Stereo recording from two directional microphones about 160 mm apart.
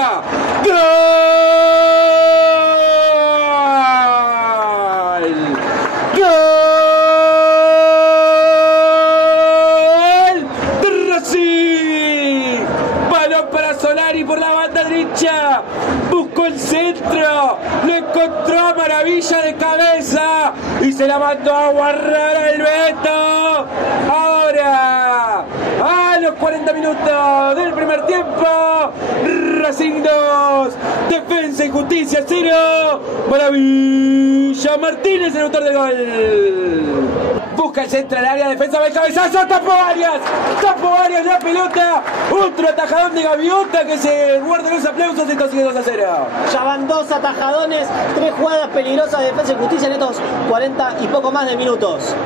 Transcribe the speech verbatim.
del Racing. Balón para Solari por la banda derecha. Buscó el centro, lo encontró a maravilla de cabeza y se la mandó a guardar el Beto. Ahora, a los cuarenta minutos del primer tiempo, Racing dos, Defensa y Justicia cero. Maravilla Martínez, el autor del gol. Busca el centro al área, defensa va el cabezazo, tapó Arias, tapó Arias la pelota, otro atajadón de Gaviota que se guarda los aplausos. Esto sigue dos a cero. Ya van dos atajadones, tres jugadas peligrosas de Defensa y Justicia en estos cuarenta y poco más de minutos.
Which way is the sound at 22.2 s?
35° left (ahead or behind).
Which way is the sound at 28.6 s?
35° left (ahead or behind).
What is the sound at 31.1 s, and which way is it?
A man's voice, 45° left (ahead or behind).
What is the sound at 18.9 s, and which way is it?
Speech, 35° left (ahead or behind).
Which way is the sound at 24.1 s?
40° left (ahead or behind).